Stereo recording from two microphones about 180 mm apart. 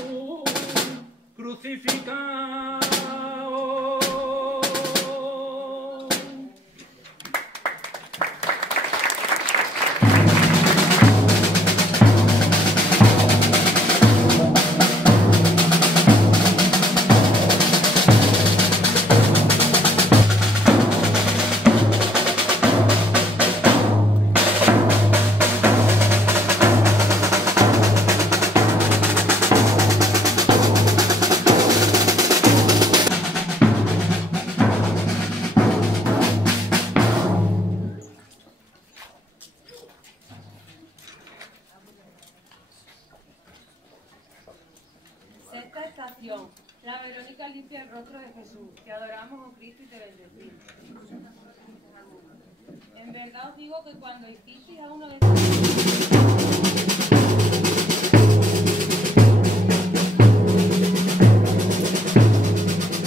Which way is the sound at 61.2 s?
45° right (ahead or behind).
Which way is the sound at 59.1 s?
50° right (ahead or behind).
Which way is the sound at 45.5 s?
25° right (ahead or behind).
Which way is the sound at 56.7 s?
45° right (ahead or behind).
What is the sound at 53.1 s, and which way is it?
Speech, 30° right (ahead or behind).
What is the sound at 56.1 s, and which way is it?
Music, 45° right (ahead or behind).